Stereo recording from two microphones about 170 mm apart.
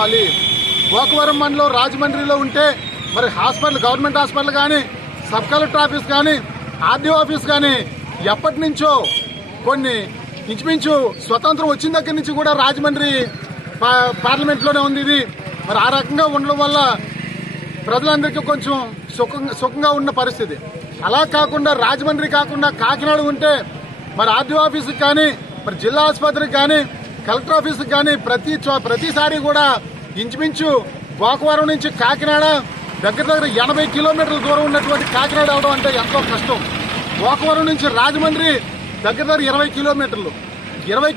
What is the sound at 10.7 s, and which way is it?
Speech, centre (ahead or behind).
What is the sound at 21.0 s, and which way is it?
Speech, 10° left (ahead or behind).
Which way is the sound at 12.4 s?
5° left (ahead or behind).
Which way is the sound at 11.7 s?
35° left (ahead or behind).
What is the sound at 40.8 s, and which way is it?
Speech, 10° left (ahead or behind).